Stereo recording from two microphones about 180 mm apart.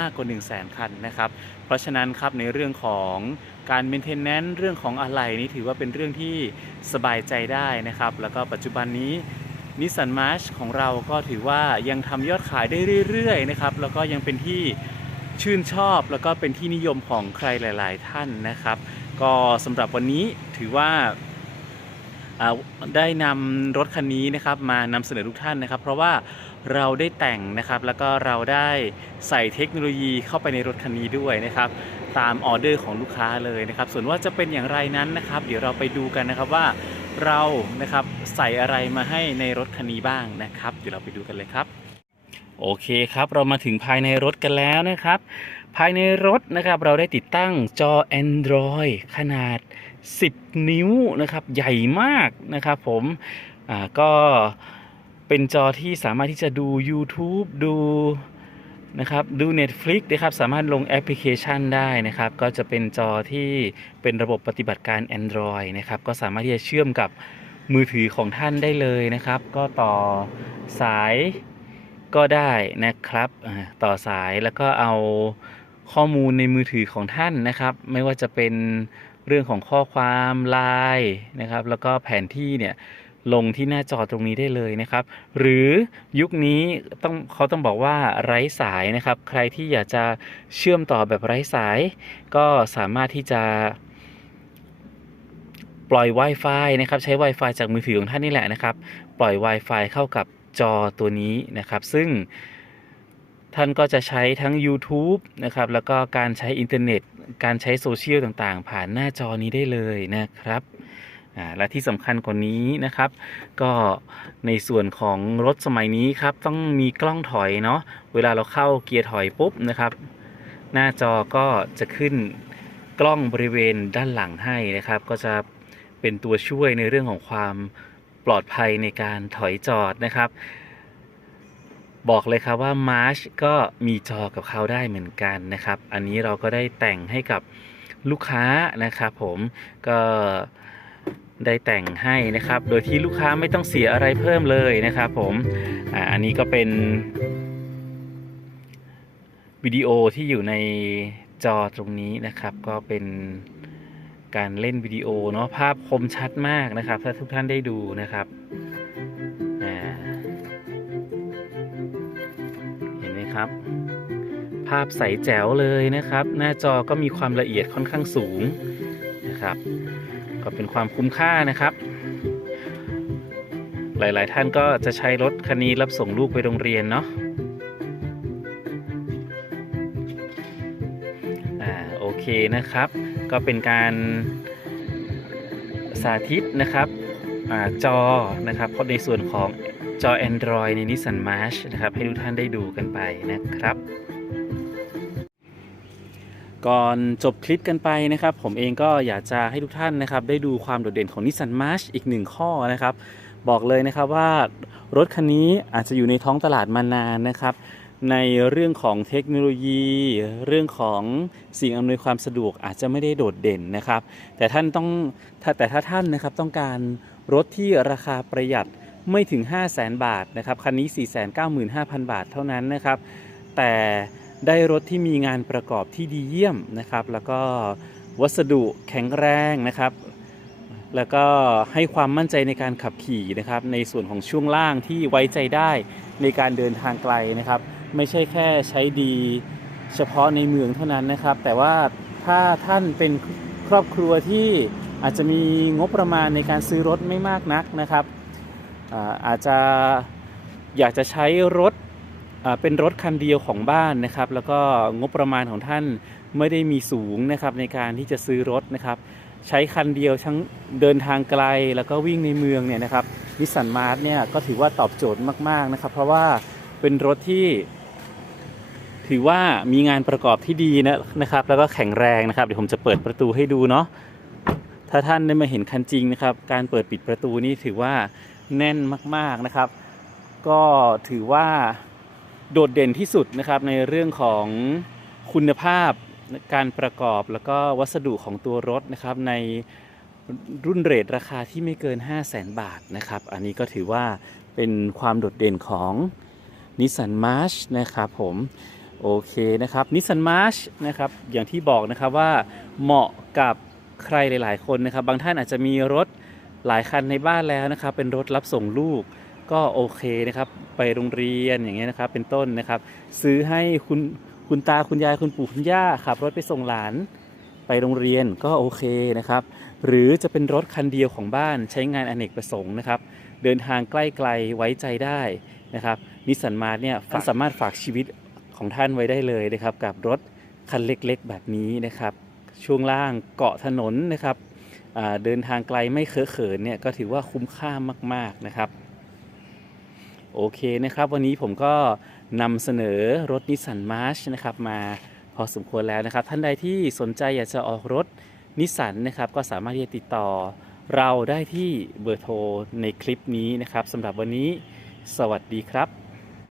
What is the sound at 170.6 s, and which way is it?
Speech, 5° left (ahead or behind).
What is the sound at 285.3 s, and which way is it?
Speech, centre (ahead or behind).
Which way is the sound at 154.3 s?
Centre (ahead or behind).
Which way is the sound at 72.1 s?
Centre (ahead or behind).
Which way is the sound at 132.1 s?
Centre (ahead or behind).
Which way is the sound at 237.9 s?
25° right (ahead or behind).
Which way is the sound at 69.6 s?
10° left (ahead or behind).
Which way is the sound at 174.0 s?
5° left (ahead or behind).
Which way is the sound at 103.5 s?
Centre (ahead or behind).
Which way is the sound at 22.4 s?
5° left (ahead or behind).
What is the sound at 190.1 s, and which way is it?
Speech, centre (ahead or behind).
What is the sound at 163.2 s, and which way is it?
Music, 5° left (ahead or behind).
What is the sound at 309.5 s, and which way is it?
Speech, 5° left (ahead or behind).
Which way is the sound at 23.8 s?
5° left (ahead or behind).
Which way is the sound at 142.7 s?
Centre (ahead or behind).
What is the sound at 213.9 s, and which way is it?
Speech, centre (ahead or behind).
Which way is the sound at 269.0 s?
Centre (ahead or behind).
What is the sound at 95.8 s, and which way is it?
Speech, centre (ahead or behind).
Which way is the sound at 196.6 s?
Centre (ahead or behind).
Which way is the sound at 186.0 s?
10° left (ahead or behind).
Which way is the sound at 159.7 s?
10° left (ahead or behind).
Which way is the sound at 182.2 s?
Centre (ahead or behind).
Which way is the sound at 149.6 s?
5° right (ahead or behind).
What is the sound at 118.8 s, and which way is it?
Speech, 5° right (ahead or behind).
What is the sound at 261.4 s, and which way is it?
Speech, 10° right (ahead or behind).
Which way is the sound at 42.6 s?
5° right (ahead or behind).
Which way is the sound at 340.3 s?
Centre (ahead or behind).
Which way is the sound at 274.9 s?
5° left (ahead or behind).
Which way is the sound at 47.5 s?
Centre (ahead or behind).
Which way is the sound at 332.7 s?
5° left (ahead or behind).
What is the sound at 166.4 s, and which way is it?
Speech, 10° left (ahead or behind).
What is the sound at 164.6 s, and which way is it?
Speech, 5° left (ahead or behind).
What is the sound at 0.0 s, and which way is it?
Speech, 10° left (ahead or behind).